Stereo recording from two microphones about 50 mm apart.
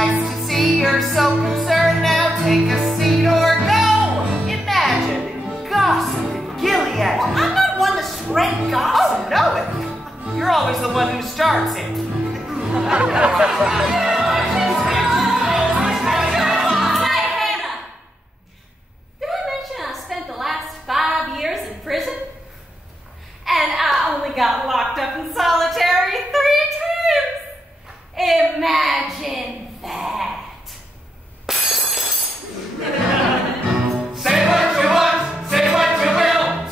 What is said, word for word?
Nice to see you're so concerned. Now take a seat or go. Imagine gossip in Gilead. Well, I'm not one to spread gossip. Oh, no, it. You're always the one who starts it. And I only got locked up in solitary three times. Imagine that. Say what you want, say what you will.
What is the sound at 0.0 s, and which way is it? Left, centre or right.
Music, centre.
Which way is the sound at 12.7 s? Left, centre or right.
Centre.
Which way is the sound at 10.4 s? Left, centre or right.
Centre.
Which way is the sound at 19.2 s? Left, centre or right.
Centre.